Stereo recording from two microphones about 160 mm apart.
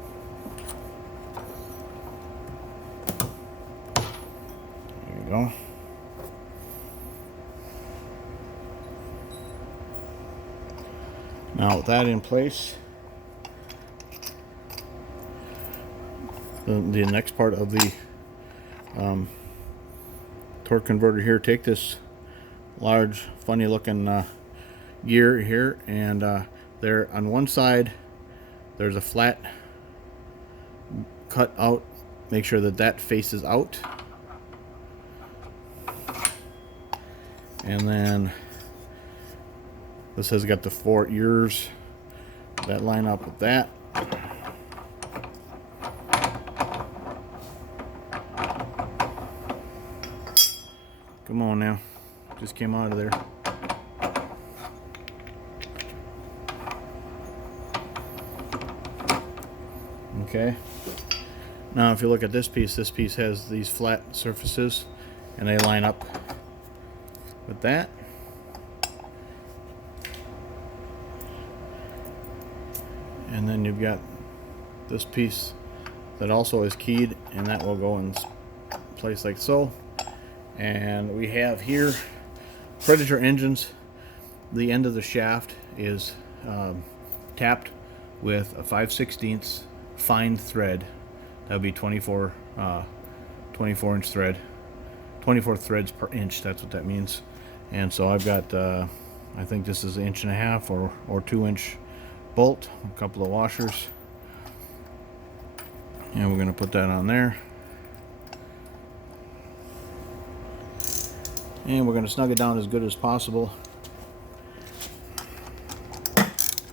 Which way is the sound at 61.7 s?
70° right (ahead or behind).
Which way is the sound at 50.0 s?
35° right (ahead or behind).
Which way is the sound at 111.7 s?
40° right (ahead or behind).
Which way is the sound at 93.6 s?
90° right.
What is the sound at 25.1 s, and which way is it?
Speech, 75° right (ahead or behind).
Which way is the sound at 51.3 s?
75° right (ahead or behind).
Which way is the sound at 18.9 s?
60° right (ahead or behind).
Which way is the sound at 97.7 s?
70° right (ahead or behind).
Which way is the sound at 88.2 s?
90° right.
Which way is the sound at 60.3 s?
75° right (ahead or behind).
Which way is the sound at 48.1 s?
15° left (ahead or behind).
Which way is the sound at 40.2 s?
55° right (ahead or behind).